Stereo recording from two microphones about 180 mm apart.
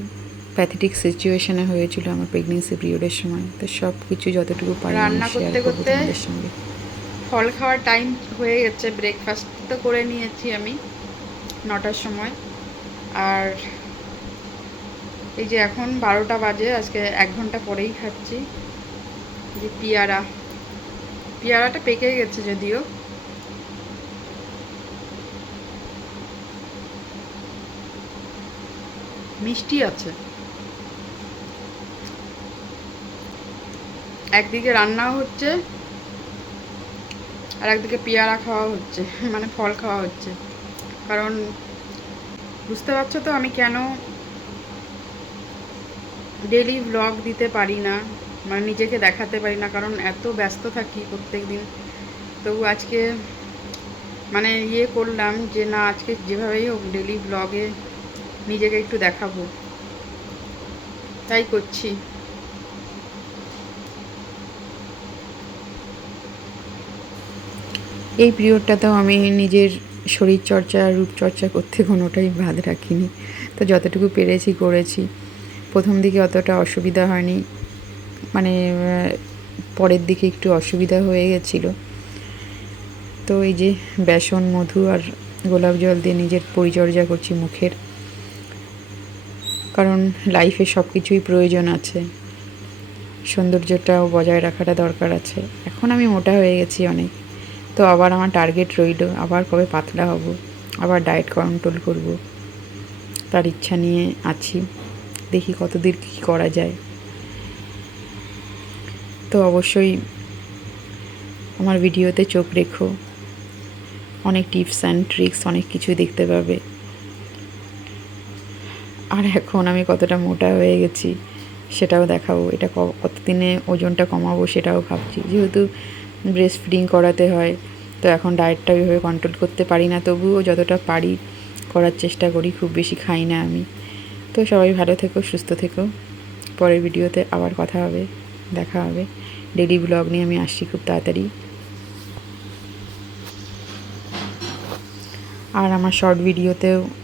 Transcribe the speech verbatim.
Pathetic সিচুয়েশনে হয়েছিল আমার প্রেগনেন্সি পিরিয়ডের সময়। তো সব কিছু যতটুকু পারি রান্না করতে করতে সঙ্গে ফল খাওয়ার টাইম হয়ে গেছে। ব্রেকফাস্ট তো করে নিয়েছি আমি নটার সময়, আর এই যে এখন বারোটা বাজে, আজকে এক ঘন্টা পরেই খাচ্ছি। যে পেয়ারা পেয়ারাটা পেকে গেছে যদিও, মিষ্টি আছে। একদিকে রান্নাও হচ্ছে আর একদিকে পেয়ারা খাওয়া হচ্ছে, মানে ফল খাওয়া হচ্ছে। কারণ বুঝতে পারছো তো আমি কেন ডেইলি ব্লগ দিতে পারি না, মানে নিজেকে দেখাতে পারি না, কারণ এত ব্যস্ত থাকি প্রত্যেক দিন। তবু আজকে মানে ইয়ে করলাম যে না, আজকে যেভাবেই হোক ডেইলি ব্লগে নিজেকে একটু দেখাবো, তাই করছি। এই পিরিয়ডটাতেও আমি নিজের শরীরচর্চা রূপচর্চা করতে কোনোটাই বাদ রাখিনি, তো যতটুকু পেরেছি করেছি। প্রথম দিকে অতটা অসুবিধা হয়নি, মানে পরের দিকে একটু অসুবিধা হয়ে গেছিলো। তো এই যে বেসন, মধু আর গোলাপ জল দিয়ে নিজের পরিচর্যা করছি মুখের, কারণ লাইফে সব কিছুই প্রয়োজন আছে, সৌন্দর্যটাও বজায় রাখাটা দরকার আছে। এখন আমি মোটা হয়ে গেছি অনেক, তো আবার আমার টার্গেট রইল, আবার কবে পাতলা হব, আবার ডায়েট কন্ট্রোল করব, তার ইচ্ছা নিয়ে আছি। দেখি কতদূর কী করা যায়। তো অবশ্যই আমার ভিডিওতে চোখ রেখো, অনেক টিপস অ্যান্ড ট্রিক্স অনেক কিছুই দেখতে পাবে। আর এখন আমি কতটা মোটা হয়ে গেছি সেটাও দেখাবো, এটা কতদিনে ওজনটা কমাবো সেটাও ভাবছি। যেহেতু ব্রেস্ট ফিডিং করাতে হয়, তো এখন ডায়েটটা ওইভাবে কন্ট্রোল করতে পারি না, তবুও যতটা পারি করার চেষ্টা করি। খুব বেশি খাই না আমি। তো সবাই ভালো থেকো, সুস্থ থেকো। পরের ভিডিওতে আবার কথা হবে, দেখা হবে। ডেইলি ব্লগ নিয়ে আমি আসছি খুব তাড়াতাড়ি। আর আমার শর্ট ভিডিওতেও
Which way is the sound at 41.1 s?
5° left (ahead or behind).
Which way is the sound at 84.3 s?
10° right (ahead or behind).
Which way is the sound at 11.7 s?
10° left (ahead or behind).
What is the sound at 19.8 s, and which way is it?
A woman's voice, 5° left (ahead or behind).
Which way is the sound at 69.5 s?
45° left (ahead or behind).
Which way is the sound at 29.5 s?
10° left (ahead or behind).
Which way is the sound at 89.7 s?
10° right (ahead or behind).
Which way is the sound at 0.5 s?
5° right (ahead or behind).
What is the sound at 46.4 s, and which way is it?
Speech, 10° left (ahead or behind).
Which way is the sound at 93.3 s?
10° right (ahead or behind).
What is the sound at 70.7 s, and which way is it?
Speech, 10° right (ahead or behind).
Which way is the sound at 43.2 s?
10° left (ahead or behind).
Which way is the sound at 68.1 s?
10° right (ahead or behind).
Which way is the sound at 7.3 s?
5° left (ahead or behind).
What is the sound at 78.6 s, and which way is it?
Speech, 10° right (ahead or behind).